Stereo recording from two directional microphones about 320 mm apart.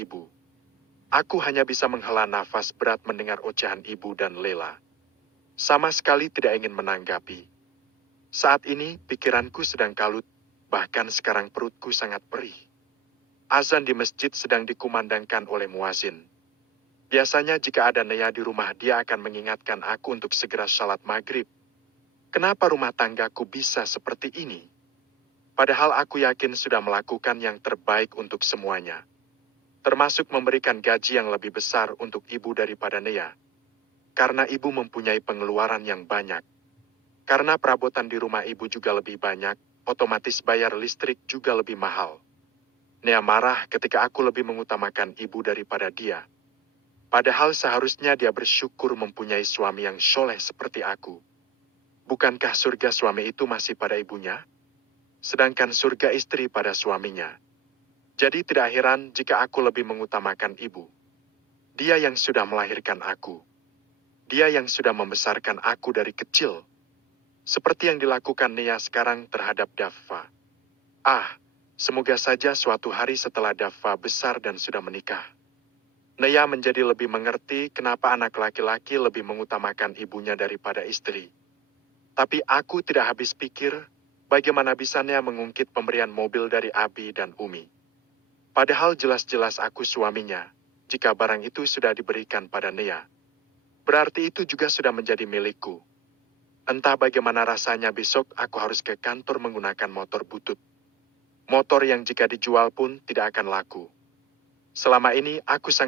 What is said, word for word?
Ibu. Aku hanya bisa menghela nafas berat mendengar ocehan ibu dan Lela. Sama sekali tidak ingin menanggapi. Saat ini pikiranku sedang kalut, bahkan sekarang perutku sangat perih. Azan di masjid sedang dikumandangkan oleh muazin. Biasanya jika ada Nea di rumah dia akan mengingatkan aku untuk segera salat maghrib. Kenapa rumah tanggaku bisa seperti ini? Padahal aku yakin sudah melakukan yang terbaik untuk semuanya. Termasuk memberikan gaji yang lebih besar untuk ibu daripada Nea. Karena ibu mempunyai pengeluaran yang banyak. Karena perabotan di rumah ibu juga lebih banyak, otomatis bayar listrik juga lebih mahal. Nea marah ketika aku lebih mengutamakan ibu daripada dia. Padahal seharusnya dia bersyukur mempunyai suami yang soleh seperti aku. Bukankah surga suami itu masih pada ibunya? Sedangkan surga istri pada suaminya. Jadi tidak heran jika aku lebih mengutamakan ibu. Dia yang sudah melahirkan aku. Dia yang sudah membesarkan aku dari kecil. Seperti yang dilakukan Nea sekarang terhadap Daffa. Ah, semoga saja suatu hari setelah Daffa besar dan sudah menikah. Nea menjadi lebih mengerti kenapa anak laki-laki lebih mengutamakan ibunya daripada istri. Tapi aku tidak habis pikir, bagaimana bisa Nea mengungkit pemberian mobil dari Abi dan Umi. Padahal jelas-jelas aku suaminya, jika barang itu sudah diberikan pada Nea. Berarti itu juga sudah menjadi milikku. Entah bagaimana rasanya besok aku harus ke kantor menggunakan motor butut. Motor yang jika dijual pun tidak akan laku. Selama ini aku sangat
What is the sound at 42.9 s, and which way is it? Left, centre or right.
Speech, centre.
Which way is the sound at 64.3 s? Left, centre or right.
Centre.